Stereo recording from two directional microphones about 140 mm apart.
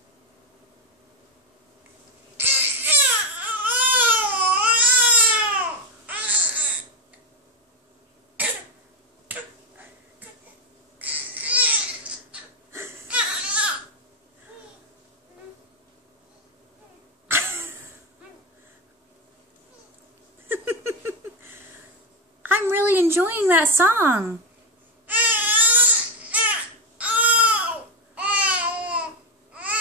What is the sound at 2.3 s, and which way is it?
Baby cry, 15° right (ahead or behind).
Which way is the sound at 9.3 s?
15° right (ahead or behind).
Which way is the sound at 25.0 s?
10° right (ahead or behind).